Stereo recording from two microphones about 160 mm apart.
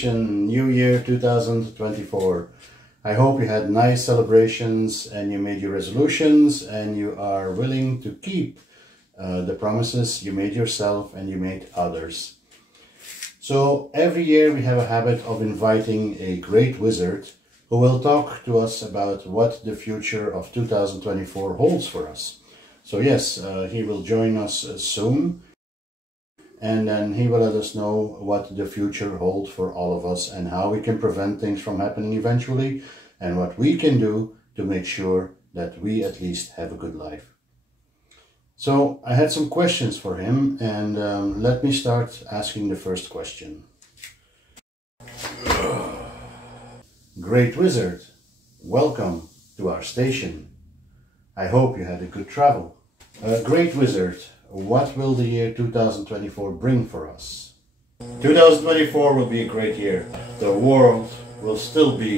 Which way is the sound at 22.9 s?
20° right (ahead or behind).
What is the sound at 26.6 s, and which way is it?
Speech, 20° right (ahead or behind).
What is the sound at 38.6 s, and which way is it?
Speech, 20° right (ahead or behind).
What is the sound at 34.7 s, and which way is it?
Speech, 20° right (ahead or behind).